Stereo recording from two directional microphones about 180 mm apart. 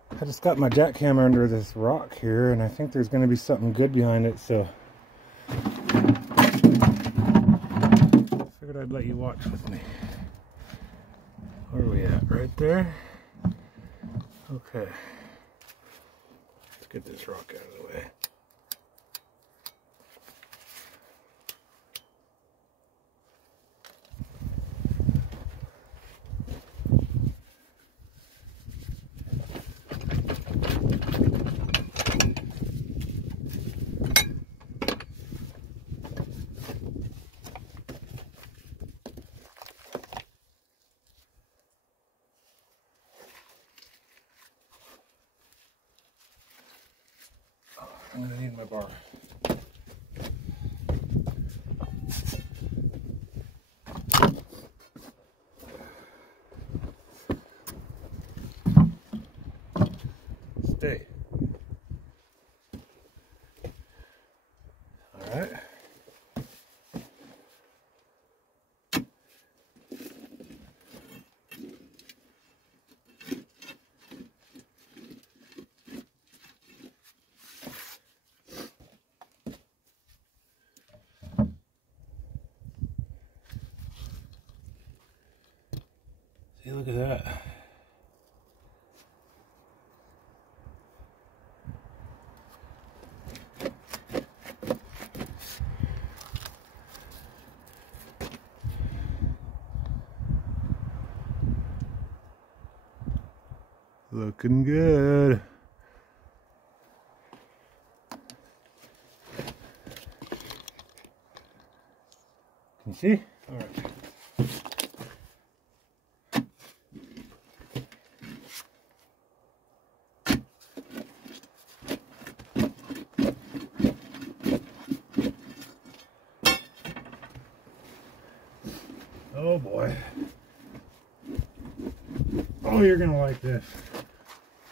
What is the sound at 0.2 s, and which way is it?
Speech, 20° left (ahead or behind).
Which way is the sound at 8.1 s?
30° left (ahead or behind).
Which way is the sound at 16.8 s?
35° right (ahead or behind).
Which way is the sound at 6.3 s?
20° left (ahead or behind).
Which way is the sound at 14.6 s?
5° right (ahead or behind).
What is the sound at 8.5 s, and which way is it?
Speech, 15° left (ahead or behind).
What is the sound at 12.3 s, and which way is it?
Speech, 5° right (ahead or behind).